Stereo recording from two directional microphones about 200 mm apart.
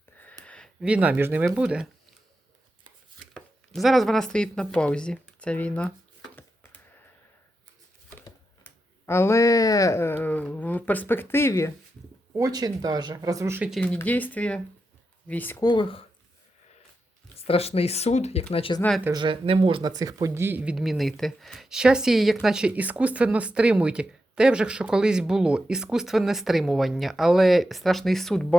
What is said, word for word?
Війна між ними буде. Зараз вона стоїть на паузі, ця війна. Але в перспективі очень даже розрушительні дії військових, страшний суд, як наче, знаєте, вже не можна цих подій відмінити. Щас її, як наче, іскусственно стримують. Те вже, що колись було, іскусственне стримування, але страшний суд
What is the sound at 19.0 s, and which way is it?
Speech, 20° right (ahead or behind).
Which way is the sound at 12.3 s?
20° right (ahead or behind).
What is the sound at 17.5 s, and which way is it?
Speech, 30° left (ahead or behind).